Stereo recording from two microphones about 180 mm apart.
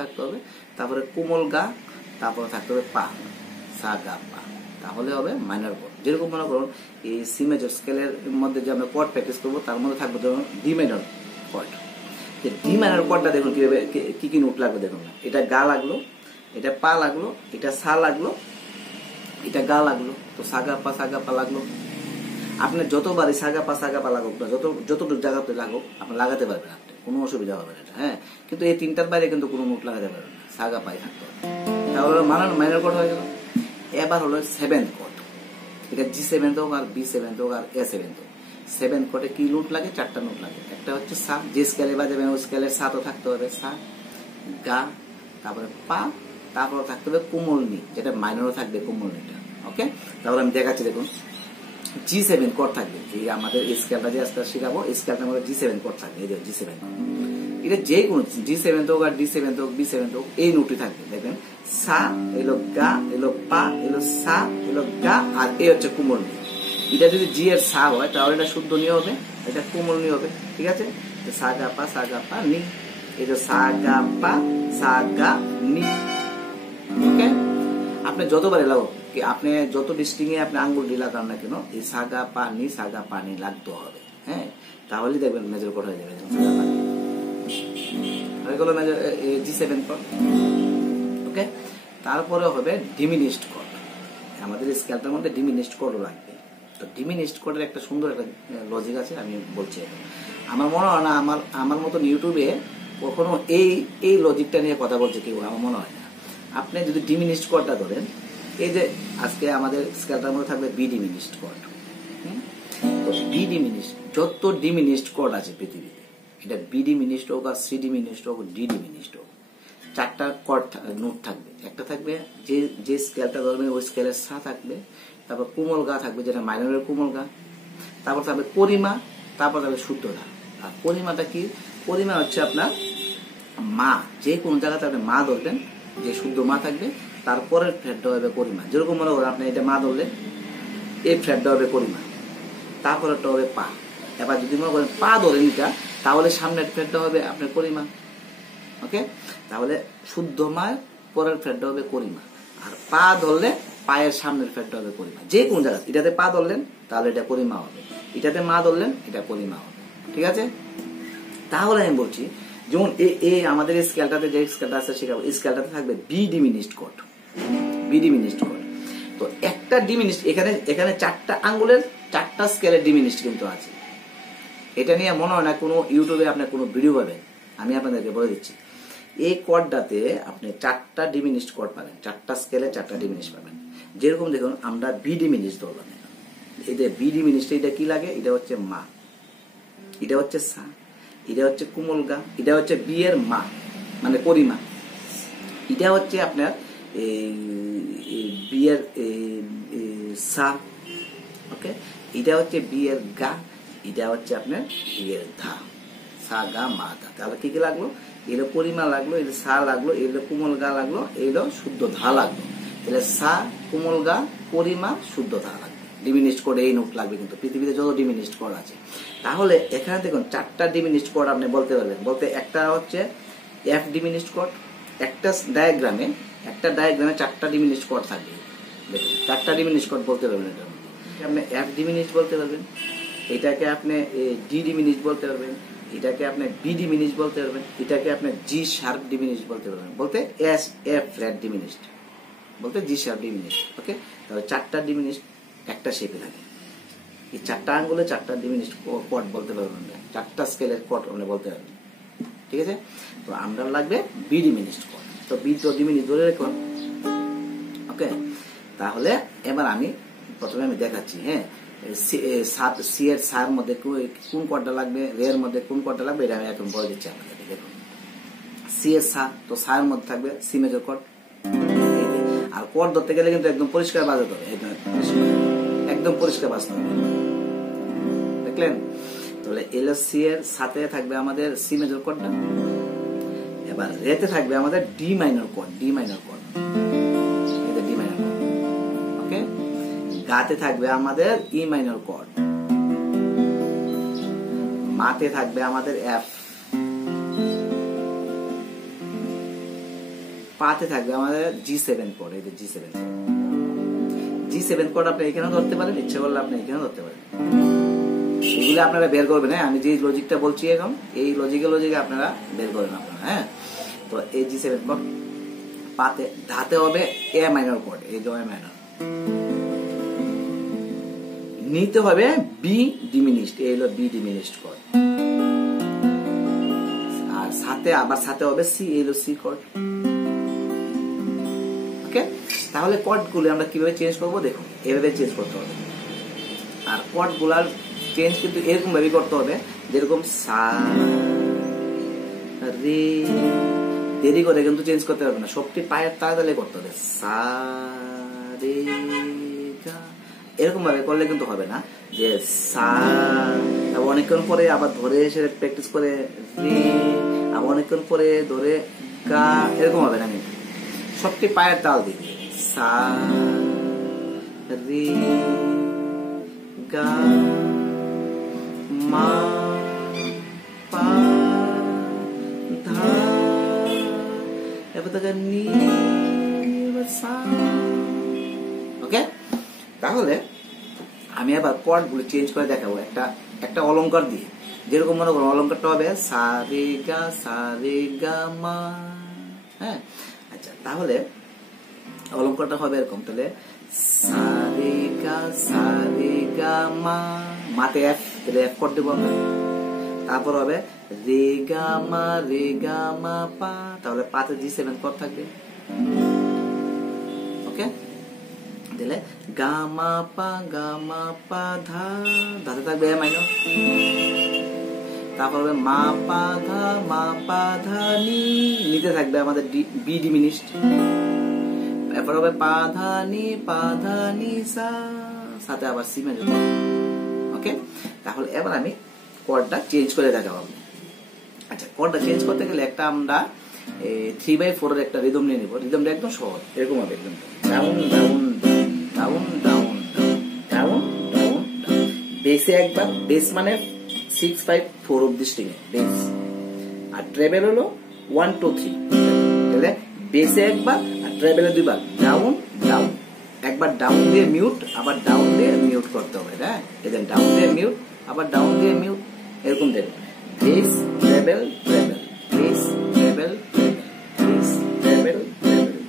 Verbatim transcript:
থাকতে হবে, তারপরে কোমল গা, তারপরে থাকতে হবে পা, সা গা পা, তাহলে হবে মাইনর কর্ড। যেরকম মনে করুন এই সি মেজর স্কেলের মধ্যে যে আমরা কর্ড প্র্যাকটিস করবো তার মধ্যে থাকবে যেমন D minor cord. D minor কর্ডটা দেখুন কিভাবে কি কি নোট লাগবে দেখুন, এটা গা লাগলো, এটা পা লাগলো, এটা সা লাগলো, এটা গা লাগলো, তো সাগা পা সাগা পা লাগলো। আপনি যতবারই সাগা পা সাগা পা লাগুক না, যত যতটুকু জায়গাতে লাগুক আপনি লাগাতে পারবেন, আপনি কোনো অসুবিধা হবে না। হ্যাঁ, কিন্তু এই তিনটার বাইরে কিন্তু কোনো নোট লাগাতে পারবেন না, সাগা পাই থাকতে হবে। তাহলে মাইনর মাইনর কর্ড হয়ে গেল। এবার হলো সেভেন্থ কর্ড, এটা জি সেভেন্থ হোক আর বি সেভেন্থ হোক আর এ সেভেন্থ হোক। সেভেন্থ কর্ডে কি নোট লাগে? চারটা নোট লাগে। একটা হচ্ছে সা, যে স্কেলে বাজাবেন ওই স্কেলের সা তো থাকতে হবে, সা গা, তারপরে পা, তারপরে থাকতে হবে কোমল নি, যেটা মাইনরও থাকবে কোমল নিটা। ওকে, তারপরে আমি দেখাচ্ছি দেখুন জি সেভেন কর্ড থাকবে। এই আমাদের স্কেলটা যে আজকে শিখাবো এই স্কেলটার মধ্যে জি সেভেন কর্ড থাকবে। এই যে জি সেভেন, এটা যে কোনো জি সেভেন হোক আর ডি সেভেন হোক বি সেভেন হোক এই নোটই থাকবে। দেখবেন সা এলো গা এলো পা এলো সা এলো গা, আর এই হচ্ছে কোমল নি। এটা যদি জি এর সা হয় তাহলে এটা শুদ্ধ নি হবে, এটা কোমল নি হবে। ঠিক আছে, সা গা পা সা গা পা নি, এই যে সা গা পা সা গা নি। ওকে, আপনি যতবার এলাও আপনি যত ডিস্টিংয়ে আপনি আঙ্গুল ঢিলা করেন না কেন এই সাগা পানি সাগা পানি লাগতে হবে। হ্যাঁ, তাহলে দেখবেন মেজর কর্ড হয়ে যাবে। সাগা পানি হয়ে গেল মেজর জি সেভেন কর্ড। ওকে, তারপরে হবে ডিমিনিশড কর্ড। আমাদের স্কেলটার মধ্যে ডিমিনিশড কর্ডও লাগবে। তো ডিমিনিশড কর্ডের একটা সুন্দর একটা লজিক আছে, আমি বলছি। আমার মনে হয় না আমার আমার মতন ইউটিউবে কখনো এই এই লজিকটা নিয়ে কথা বলছে কেউ, আমার মনে হয় না। আপনি যদি ডিমিনিশড কর্ডটা ধরেন, এই যে আজকে আমাদের স্কেলটার মধ্যে থাকবে বি ডিমিনিশড কর্ড। তো বি ডিমিনিশড যত ডিমিনিশড কর্ড আছে পৃথিবীতে, এটা বি ডিমিনিশড হোক আর সি ডিমিনিশড হোক ডি ডিমিনিশড হোক, চারটা কর্ড নোট থাকবে। একটা থাকবে যে যে স্কেলটা ধরবেন ওই স্কেলের সা থাকবে, তারপর কোমল গা থাকবে যেটা মাইনরের কোমল গা, তারপর থাকবে পরিমা, তারপর থাকবে শুদ্ধতা। আর পরিমাটা কি? পরিমা হচ্ছে আপনার মা, যে কোনো জায়গাতে আপনি মা ধরবেন যে শুদ্ধ মা থাকবে, তারপরের ফ্রেডটা হবে পরিমা। যেরকম মনে করেন আপনি এটা মা ধরলেন, এই ফ্রেডটা হবে পরিমা, তারপরেরটা হবে পা। এবার যদি মনে করেন পা ধরেন এটা, তাহলে সামনের ফ্রেডটা হবে আপনার পরিমা। ওকে, তাহলে শুদ্ধ মায়ের পরের ফ্রেডটা হবে পরিমা, আর পা ধরলে পায়ের সামনের ফ্রেডটা হবে পরিমা। যে কোনো জায়গা এটাতে পা ধরলেন তাহলে এটা পরিমা হবে, এটাতে মা ধরলেন এটা পরিমা হবে। ঠিক আছে, তাহলে আমি বলছি যেমন এই আমাদের স্কেলটাতে যে স্কেলটা আছে শেখাবো, স্কেলটাতে থাকবে B diminished cord, B diminished cord. তো একটা ডিমিনিশড এখানে এখানে চারটা আঙ্গুলের চারটা স্কেলের ডিমিনিশড কিন্তু আছে। এটা নিয়ে মনে হয় না কোনো ইউটিউবে আপনি কোনো ভিডিও পাবেন, আমি আপনাদেরকে বলে দিচ্ছি। এই কর্ডটাতে আপনি চারটা ডিমিনিশড কর্ড পাবেন, চারটা স্কেলে চারটা ডিমিনিশড পাবেন। যেরকম দেখুন আমরা বি ডিমিনিশড ধরলাম, এটা বি ডিমিনিশড, এটা কি লাগে? এটা হচ্ছে মা, এটা হচ্ছে সা, এটা হচ্ছে কোমল গা, এটা হচ্ছে বি এর মা মানে পরিমা, এটা হচ্ছে আপনার বি এর সা। ওকে, এটা হচ্ছে বি এর গা, এটা হচ্ছে আপনার বি এর ধা, সা গা মা ধা। তাহলে কি কি লাগলো? এলো পরিমা লাগলো, এলো সা লাগলো, এলো কোমল গা লাগলো, এলো শুদ্ধ ধা লাগলো। তাহলে সা কোমল গা পরিমা শুদ্ধ ধা লাগবে। ডিমিনিশড কোড এই নোট লাগবে কিন্তু পৃথিবীতে যত ডিমিনিশড কোড আছে। তাহলে এখানে দেখুন চারটা ডিমিনিশড কোড আপনি বলতে পারবেন। বলতে একটা হচ্ছে এফ ডিমিনিশড কোড, একটা ডায়াগ্রামে একটা ডায়াগ্রামে চারটা ডিমিনিশড কোড থাকবে। দেখুন চারটা ডিমিনিশড কোড বলতে পারবেন। এটা আপনি এফ ডিমিনিশড বলতে পারবেন, এটাকে আপনি ডি ডিমিনিশড বলতে পারবেন, এটাকে আপনি বি ডিমিনিশড বলতে পারবেন, এটাকে আপনি জি শার্প ডিমিনিশড বলতে পারবেন। বলতে এস এফ ফ্ল্যাট ডিমিনিশড। বলতে জি শার্প ডিমিনিশড। ওকে, তাহলে চারটা ডিমিনিশড একটা শেপে থাকে। এই চারটা আঙ্গুলে চারটা ডিমিনিশড কর্ড বলতে পারবেন না, চারটা স্কেলের কর্ড আমরা বলতে পারবেন। ঠিক আছে, তো আমরা লাগবে বি ডিমিনিশড কর্ড। তো বি তো ডিমিনিশড ধরে রাখলাম। ওকে, তাহলে এবার আমি প্রথমে আমি দেখাচ্ছি। হ্যাঁ, সাত সি এর সার মধ্যে কোন কর্ডটা লাগবে, রে এর মধ্যে কোন কর্ডটা লাগবে, এটা আমি এখন বলে দিচ্ছি আপনাদেরকে। দেখুন, সি এর সা, তো সা এর মধ্যে থাকবে সি মেজর কর্ড। আর কর্ড ধরতে গেলে কিন্তু একদম পরিষ্কার বাজাতে হবে, একদম পরিষ্কার বাজতে হবে। দেখলেন, তাহলে এল সি এর সাথে থাকবে আমাদের সি মেজর কর্ডটা। এবার রেতে থাকবে আমাদের D minor cord, D minor cord, এটা ডি মাইনর কর্ড। ওকে, গাতে থাকবে আমাদের ই মাইনর কর্ড, মাতে থাকবে আমাদের এফ, পাতে থাকবে আমাদের জি সেভেন কর্ড, এই যে G seven cord. G seven cord আপনি এখানে ধরতে পারেন, ইচ্ছে করলে আপনি এখানে ধরতে পারেন। এগুলো আপনারা বের করবেন। হ্যাঁ, আমি যে লজিকটা বলছি এখন, এই লজিকে লজিকে আপনারা বের করবেন আপনারা। হ্যাঁ, তো এই জি সেভেন কর্ড। পাতে ধাতে হবে এ মাইনর কর্ড, এই যে এ মাইনর। নিতে হবে বি ডিমিনিশড, এই হলো বি ডিমিনিশড কর্ড। আর সাথে আবার সাথে হবে সি, এই হলো সি কর্ড। ওকে, তাহলে কর্ড গুলো আমরা কিভাবে চেঞ্জ করবো দেখুন, এভাবে চেঞ্জ করতে হবে। আর কর্ড গুলার চেঞ্জ কিন্তু এরকম ভাবে করতে হবে, যেরকম সা রে, দেরি করে কিন্তু চেঞ্জ করতে পারবে না, সবটি পায়ের তালে তালে করতে হবে। সা রে গা, এরকম ভাবে করলে কিন্তু হবে না। যে সা, অনেকক্ষণ পরে আবার ধরে এসে প্র্যাকটিস করে রে, আবার অনেকক্ষণ পরে ধরে গা, এরকম হবে না। কিন্তু সবটি পায়ের তাল দিবে। সা রে গা মা পা ধা, এবার থেকে নি সা। ওকে, তাহলে আমি আবার কর্ড গুলো চেঞ্জ করে দেখাবো একটা একটা অলংকার দিয়ে। যেরকম মনে করো অলংকারটা হবে সা রে গা, সা রে গা মা। হ্যাঁ, আচ্ছা, তাহলে অলংকারটা হবে এরকম। তাহলে সা রে গা, সা রে গা মা, মাতে এফ, তাহলে এফ কর্ড দেবো আমরা। তারপর হবে রে গা মা, রে গা মা পা, তাহলে পাতে জি সেভেন কর্ড থাকবে। ওকে, তাহলে গা মা পা, গা মা পা ধা, ধাতে থাকবে এ মাইনর। তারপর হবে মা পা ধা, মা পা ধা নি, নিতে থাকবে আমাদের বি ডিমিনিশড। এরপর হবে পা ধা নি, পা ধা নি সা, সাথে আবার সি মেজর। ওকে, তাহলে এবার আমি কর্ডটা চেঞ্জ করে দেখাবো। আচ্ছা, কর্ডটা চেঞ্জ করতে গেলে একটা আমরা থ্রি বাই ফোর এর একটা রিদম নিয়ে নিব। রিদমটা একদম সহজ, এরকম হবে একদম down down down down down down. বেসে একবার, বেস মানে সিক্স ফাইভ ফোর অব্দি স্ট্রিং এ বেস, আর ট্রেবেল হলো ওয়ান টু থ্রি। তাহলে বেসে একবার আর ট্রেবেলে দুইবার, ডাউন ডাউন, একবার ডাউন দিয়ে মিউট, আবার ডাউন দিয়ে মিউট করতে হবে। হ্যাঁ, এদের ডাউন দিয়ে মিউট, আবার ডাউন দিয়ে মিউট, এরকম দেবে। Base treble treble, base treble treble, base treble treble,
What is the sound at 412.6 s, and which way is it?
Music, 5° right (ahead or behind).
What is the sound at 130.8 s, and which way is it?
Speech, 5° right (ahead or behind).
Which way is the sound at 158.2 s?
5° right (ahead or behind).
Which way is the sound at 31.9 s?
5° right (ahead or behind).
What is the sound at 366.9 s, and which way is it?
Music, 15° right (ahead or behind).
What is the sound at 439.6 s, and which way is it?
Music, 10° right (ahead or behind).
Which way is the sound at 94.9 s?
5° right (ahead or behind).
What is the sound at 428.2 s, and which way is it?
Speech, 5° right (ahead or behind).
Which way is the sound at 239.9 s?
Centre (ahead or behind).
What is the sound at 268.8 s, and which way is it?
Speech, 5° right (ahead or behind).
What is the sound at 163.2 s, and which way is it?
Speech, 5° right (ahead or behind).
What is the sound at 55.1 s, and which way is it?
Speech, 5° right (ahead or behind).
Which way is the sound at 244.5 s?
Centre (ahead or behind).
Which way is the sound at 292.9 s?
15° right (ahead or behind).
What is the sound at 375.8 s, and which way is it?
Music, 15° right (ahead or behind).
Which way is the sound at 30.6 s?
5° right (ahead or behind).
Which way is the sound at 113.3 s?
5° right (ahead or behind).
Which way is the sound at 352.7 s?
5° right (ahead or behind).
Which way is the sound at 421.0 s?
20° right (ahead or behind).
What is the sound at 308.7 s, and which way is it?
Speech, 5° right (ahead or behind).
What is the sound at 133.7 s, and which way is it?
Speech, 5° right (ahead or behind).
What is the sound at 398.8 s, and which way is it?
Music, 5° right (ahead or behind).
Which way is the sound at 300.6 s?
5° right (ahead or behind).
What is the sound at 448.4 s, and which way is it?
Guitar, 10° right (ahead or behind).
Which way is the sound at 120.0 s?
5° right (ahead or behind).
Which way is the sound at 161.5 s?
5° right (ahead or behind).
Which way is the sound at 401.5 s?
10° right (ahead or behind).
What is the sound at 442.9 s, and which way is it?
Speech, 10° right (ahead or behind).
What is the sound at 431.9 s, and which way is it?
Music, 5° right (ahead or behind).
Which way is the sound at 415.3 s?
5° right (ahead or behind).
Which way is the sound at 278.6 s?
5° right (ahead or behind).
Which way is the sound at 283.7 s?
5° right (ahead or behind).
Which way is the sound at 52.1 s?
10° right (ahead or behind).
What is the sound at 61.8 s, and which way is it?
Speech, 5° right (ahead or behind).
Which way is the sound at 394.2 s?
10° right (ahead or behind).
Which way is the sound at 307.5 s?
10° right (ahead or behind).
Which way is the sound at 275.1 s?
15° right (ahead or behind).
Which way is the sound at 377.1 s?
10° right (ahead or behind).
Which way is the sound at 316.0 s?
5° right (ahead or behind).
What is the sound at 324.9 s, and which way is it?
Music, 10° right (ahead or behind).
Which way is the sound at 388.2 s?
5° right (ahead or behind).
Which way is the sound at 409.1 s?
5° right (ahead or behind).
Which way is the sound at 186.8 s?
Centre (ahead or behind).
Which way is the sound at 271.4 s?
15° right (ahead or behind).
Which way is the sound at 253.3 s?
5° right (ahead or behind).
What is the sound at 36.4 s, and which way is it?
Speech, 5° right (ahead or behind).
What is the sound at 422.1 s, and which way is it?
Music, 5° right (ahead or behind).